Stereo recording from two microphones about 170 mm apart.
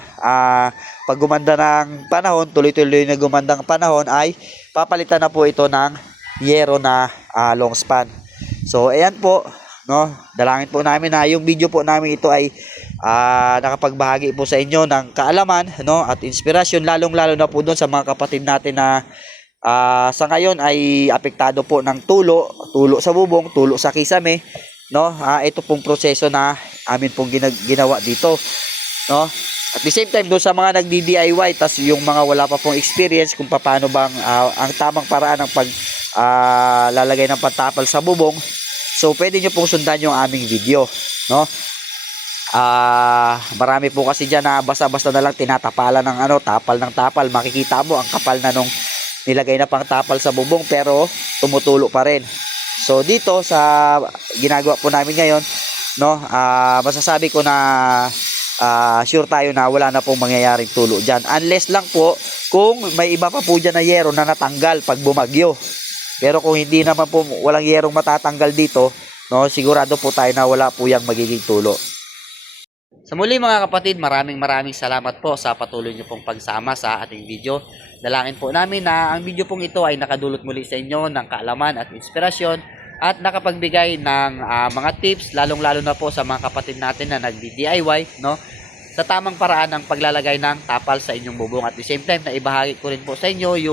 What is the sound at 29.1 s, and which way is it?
Speech, 5° left (ahead or behind).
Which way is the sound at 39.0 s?
15° right (ahead or behind).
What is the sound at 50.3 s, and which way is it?
Speech, 15° left (ahead or behind).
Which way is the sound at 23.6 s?
20° right (ahead or behind).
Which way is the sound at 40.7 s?
15° right (ahead or behind).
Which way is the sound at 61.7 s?
Centre (ahead or behind).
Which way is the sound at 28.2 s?
5° right (ahead or behind).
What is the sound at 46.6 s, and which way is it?
Speech, 5° left (ahead or behind).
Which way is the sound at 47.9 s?
Centre (ahead or behind).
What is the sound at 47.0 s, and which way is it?
Speech, 5° right (ahead or behind).